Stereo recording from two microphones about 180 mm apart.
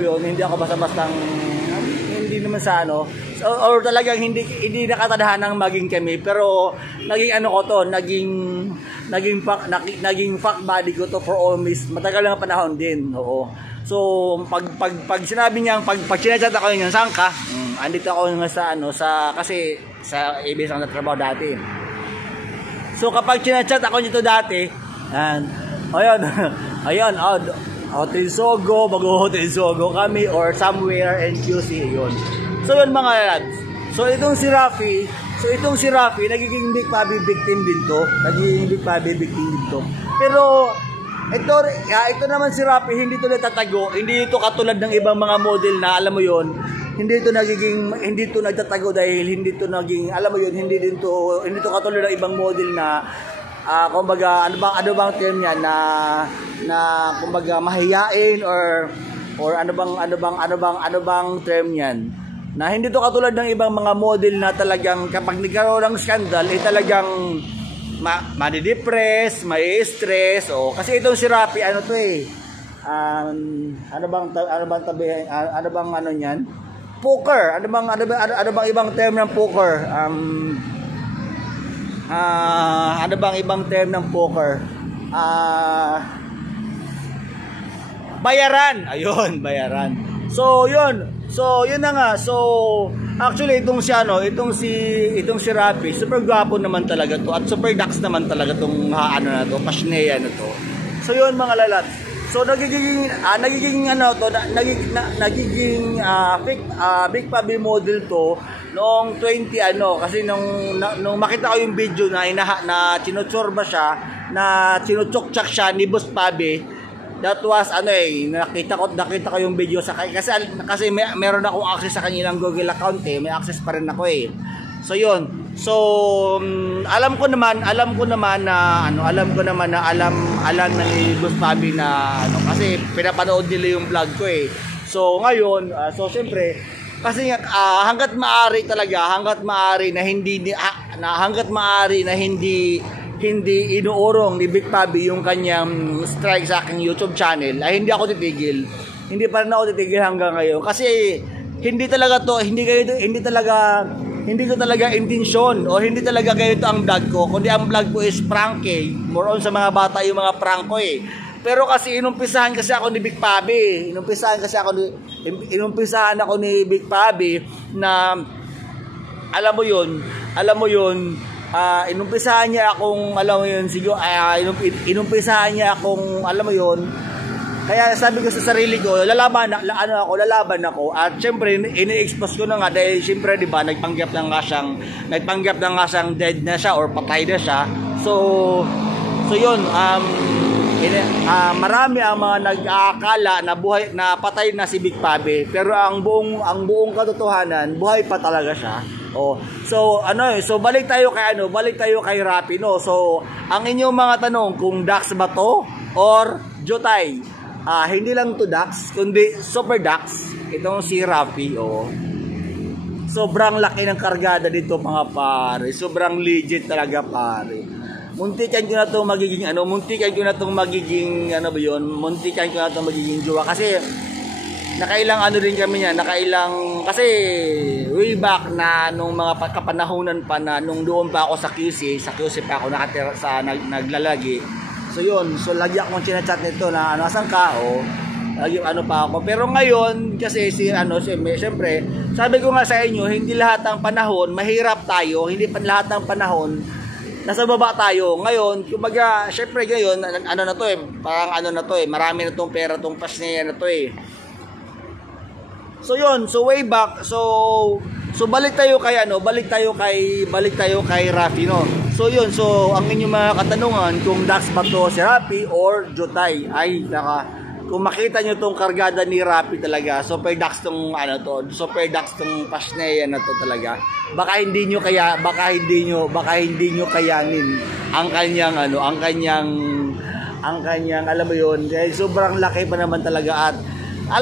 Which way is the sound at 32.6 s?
10° right (ahead or behind).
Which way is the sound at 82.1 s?
10° right (ahead or behind).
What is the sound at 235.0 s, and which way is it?
A man's voice, 20° right (ahead or behind).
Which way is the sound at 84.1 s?
20° right (ahead or behind).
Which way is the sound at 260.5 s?
5° right (ahead or behind).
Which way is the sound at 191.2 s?
10° right (ahead or behind).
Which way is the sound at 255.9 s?
15° right (ahead or behind).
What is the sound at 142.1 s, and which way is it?
A man's voice, 5° right (ahead or behind).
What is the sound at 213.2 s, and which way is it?
A man's voice, 15° right (ahead or behind).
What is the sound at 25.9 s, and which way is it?
A man's voice, 10° right (ahead or behind).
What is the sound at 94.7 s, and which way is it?
A man's voice, 10° right (ahead or behind).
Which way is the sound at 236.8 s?
15° right (ahead or behind).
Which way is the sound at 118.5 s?
10° right (ahead or behind).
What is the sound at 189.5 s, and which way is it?
Speech, centre (ahead or behind).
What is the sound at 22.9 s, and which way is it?
A man's voice, 10° right (ahead or behind).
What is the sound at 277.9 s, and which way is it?
Speech, 5° right (ahead or behind).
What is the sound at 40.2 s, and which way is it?
A man's voice, 15° right (ahead or behind).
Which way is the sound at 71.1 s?
5° right (ahead or behind).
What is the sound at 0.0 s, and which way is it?
A man's voice, 10° right (ahead or behind).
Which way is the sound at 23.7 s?
10° right (ahead or behind).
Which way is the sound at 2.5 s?
10° right (ahead or behind).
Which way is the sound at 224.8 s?
10° right (ahead or behind).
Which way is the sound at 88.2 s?
5° right (ahead or behind).